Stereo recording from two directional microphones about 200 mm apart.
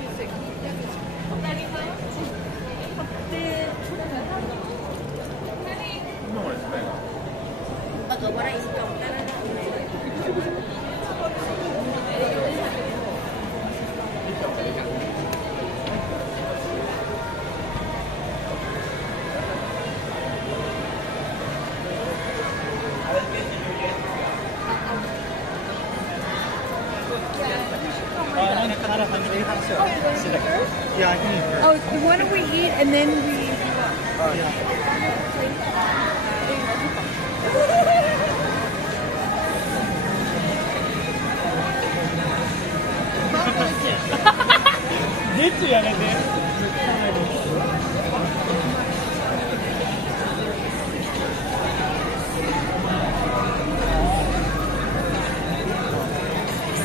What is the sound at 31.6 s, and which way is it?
A woman's voice, 55° right (ahead or behind).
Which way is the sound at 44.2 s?
Centre (ahead or behind).